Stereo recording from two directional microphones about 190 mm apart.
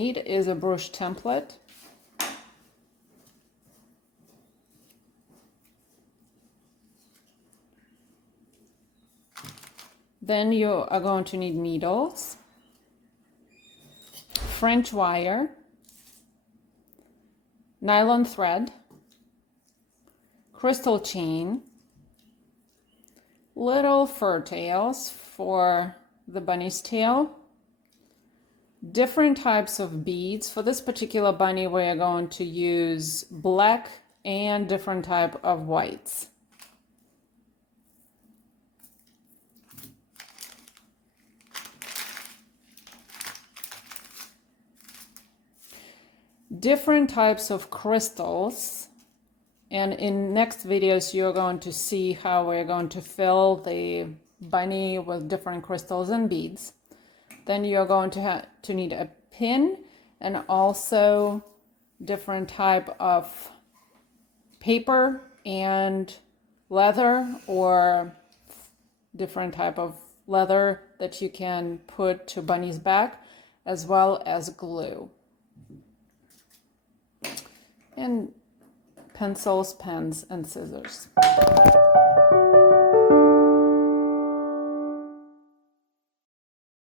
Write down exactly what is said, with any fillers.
need is a brush template. Then you are going to need needles, French wire, nylon thread, crystal chain, little fur tails for the bunny's tail, different types of beads. For this particular bunny, we are going to use black and different type of whites. Different types of crystals, and in next videos you're going to see how we're going to fill the bunny with different crystals and beads. Then you're going to have to need a pin and also different type of paper and leather, or different type of leather that you can put to bunny's back, as well as glue. And pencils, pens, and scissors.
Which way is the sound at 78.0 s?
25° left (ahead or behind).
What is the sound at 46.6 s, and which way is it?
Speech, 25° left (ahead or behind).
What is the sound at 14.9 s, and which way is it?
Speech, 30° left (ahead or behind).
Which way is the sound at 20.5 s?
30° left (ahead or behind).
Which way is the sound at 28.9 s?
25° left (ahead or behind).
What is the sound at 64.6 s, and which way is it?
Speech, 30° left (ahead or behind).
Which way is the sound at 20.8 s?
30° left (ahead or behind).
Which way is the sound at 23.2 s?
30° left (ahead or behind).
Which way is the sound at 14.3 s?
30° left (ahead or behind).